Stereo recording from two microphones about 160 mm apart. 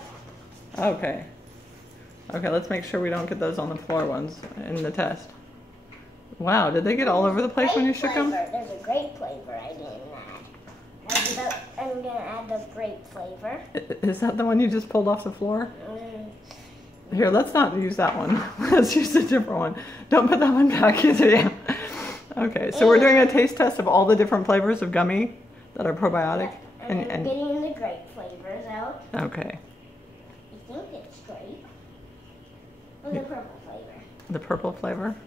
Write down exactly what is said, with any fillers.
Okay. Okay, let's make sure we don't get those on the floor ones in the test. Wow, did they get all over the place when you shook them? There's a grape flavor I didn't add. I'm going to add the grape flavor. Is that the one you just pulled off the floor? Mm. Here, let's not use that one. Let's use a different one. Don't put that one back into the... Okay, so and we're doing a taste test of all the different flavors of gummy that are probiotic. Yeah, and, and, and getting the grape flavors out. Okay. I think it's grape. Or the purple flavor. The purple flavor?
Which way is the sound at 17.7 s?
15° left (ahead or behind).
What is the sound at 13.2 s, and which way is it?
Speech, 15° left (ahead or behind).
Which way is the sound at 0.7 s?
10° left (ahead or behind).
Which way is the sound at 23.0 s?
20° left (ahead or behind).